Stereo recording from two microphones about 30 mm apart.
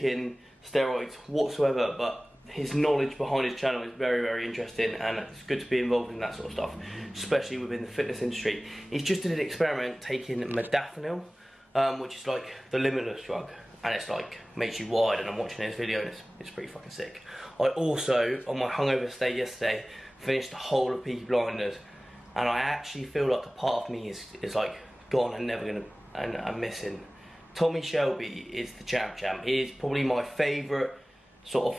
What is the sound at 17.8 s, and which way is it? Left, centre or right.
Speech, centre.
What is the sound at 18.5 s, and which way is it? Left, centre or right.
Speech, centre.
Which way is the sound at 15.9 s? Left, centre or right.
Centre.